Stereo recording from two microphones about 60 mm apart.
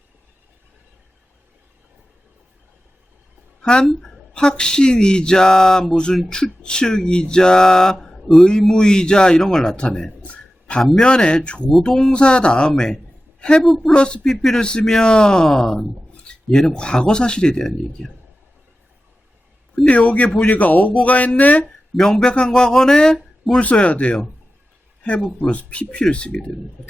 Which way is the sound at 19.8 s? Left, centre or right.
Left.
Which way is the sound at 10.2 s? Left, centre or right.
Left.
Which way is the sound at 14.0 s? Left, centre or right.
Centre.